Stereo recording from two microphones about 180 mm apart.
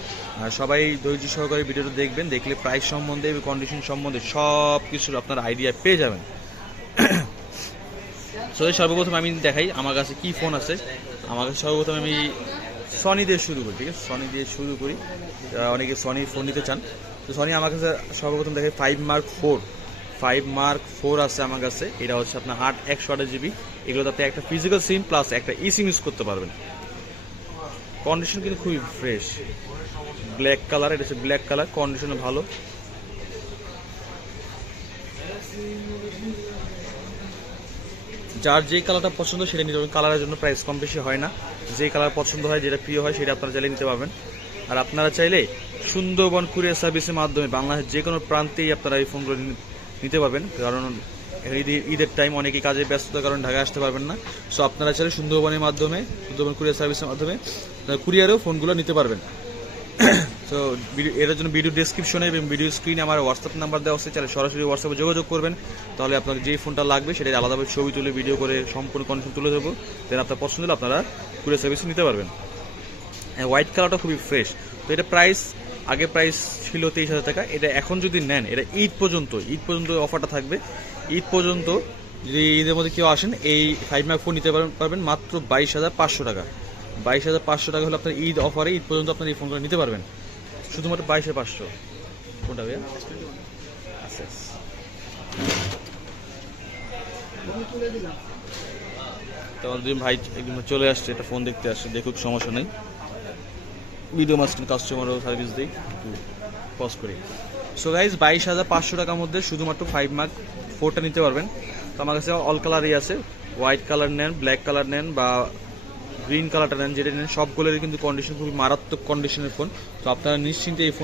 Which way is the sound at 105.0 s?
20° left (ahead or behind).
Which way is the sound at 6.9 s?
15° left (ahead or behind).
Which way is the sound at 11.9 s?
Centre (ahead or behind).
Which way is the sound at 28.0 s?
10° right (ahead or behind).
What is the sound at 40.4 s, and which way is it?
A man's voice, 10° right (ahead or behind).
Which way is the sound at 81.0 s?
10° right (ahead or behind).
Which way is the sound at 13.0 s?
10° right (ahead or behind).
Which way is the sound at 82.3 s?
20° right (ahead or behind).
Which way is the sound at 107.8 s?
20° right (ahead or behind).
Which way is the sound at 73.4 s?
10° right (ahead or behind).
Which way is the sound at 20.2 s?
15° right (ahead or behind).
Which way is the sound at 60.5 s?
20° right (ahead or behind).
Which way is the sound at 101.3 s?
35° left (ahead or behind).